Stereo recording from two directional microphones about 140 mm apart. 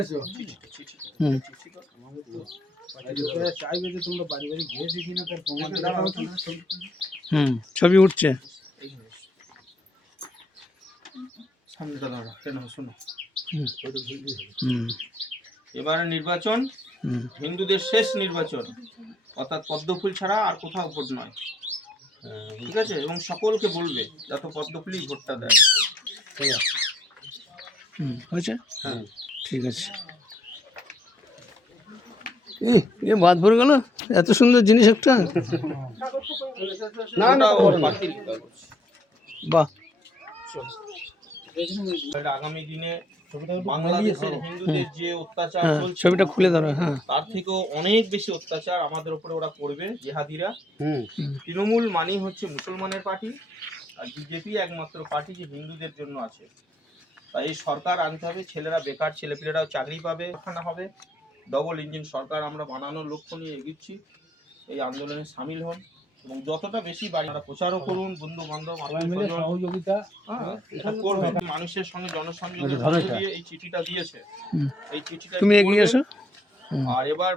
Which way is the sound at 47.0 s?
45° right (ahead or behind).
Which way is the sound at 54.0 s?
30° right (ahead or behind).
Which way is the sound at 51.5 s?
25° right (ahead or behind).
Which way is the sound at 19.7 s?
25° right (ahead or behind).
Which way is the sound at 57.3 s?
25° right (ahead or behind).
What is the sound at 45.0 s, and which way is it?
Speech, 35° right (ahead or behind).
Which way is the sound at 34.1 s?
20° left (ahead or behind).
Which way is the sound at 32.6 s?
25° right (ahead or behind).